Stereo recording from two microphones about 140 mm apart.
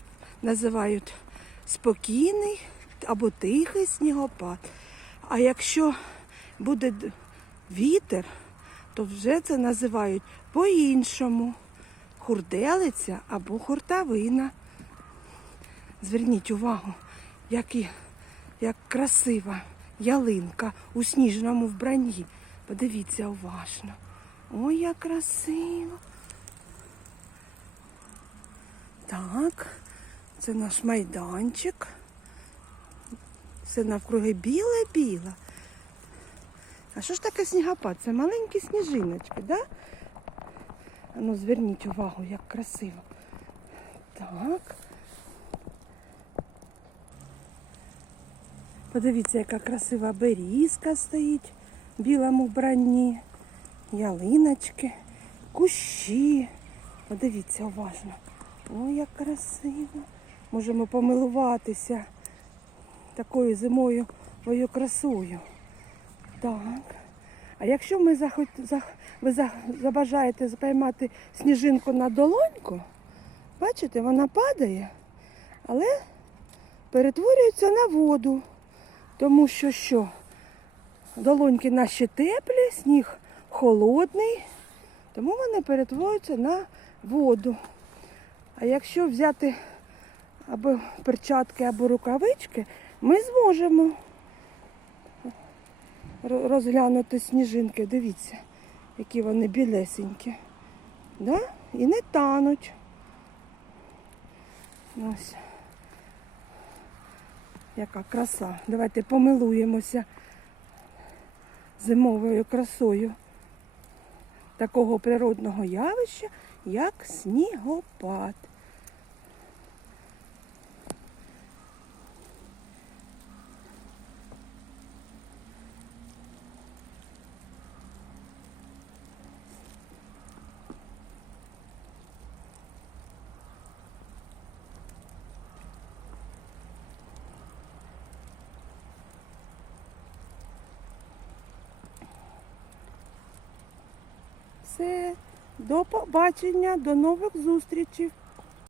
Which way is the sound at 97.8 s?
35° right (ahead or behind).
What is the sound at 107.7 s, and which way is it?
Speech, 45° right (ahead or behind).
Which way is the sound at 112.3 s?
45° right (ahead or behind).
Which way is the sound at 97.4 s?
20° right (ahead or behind).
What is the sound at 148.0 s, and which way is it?
Speech, 20° right (ahead or behind).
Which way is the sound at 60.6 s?
20° right (ahead or behind).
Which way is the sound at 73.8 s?
40° right (ahead or behind).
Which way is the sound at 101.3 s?
35° right (ahead or behind).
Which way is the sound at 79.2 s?
20° right (ahead or behind).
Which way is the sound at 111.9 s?
30° right (ahead or behind).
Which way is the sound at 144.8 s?
30° right (ahead or behind).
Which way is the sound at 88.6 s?
30° right (ahead or behind).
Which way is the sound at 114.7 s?
30° right (ahead or behind).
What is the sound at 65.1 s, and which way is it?
Speech, 20° right (ahead or behind).